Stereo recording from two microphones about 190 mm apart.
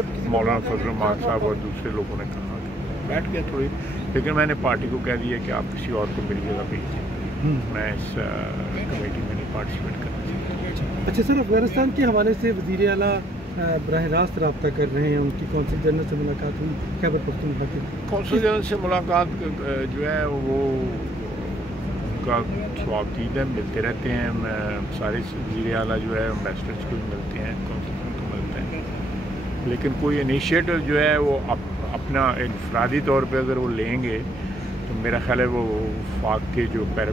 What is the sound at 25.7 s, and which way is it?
Speech, centre (ahead or behind).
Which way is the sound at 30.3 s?
Centre (ahead or behind).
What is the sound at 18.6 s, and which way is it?
Speech, 5° left (ahead or behind).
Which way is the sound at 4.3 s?
5° left (ahead or behind).